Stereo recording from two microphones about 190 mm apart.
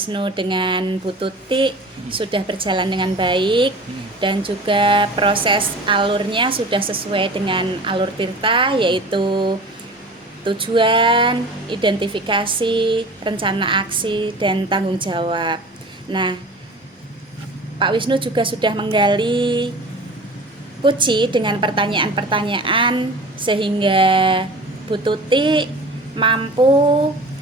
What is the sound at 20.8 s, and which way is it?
A woman's voice, 25° right (ahead or behind).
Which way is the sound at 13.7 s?
25° right (ahead or behind).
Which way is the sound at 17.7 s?
25° right (ahead or behind).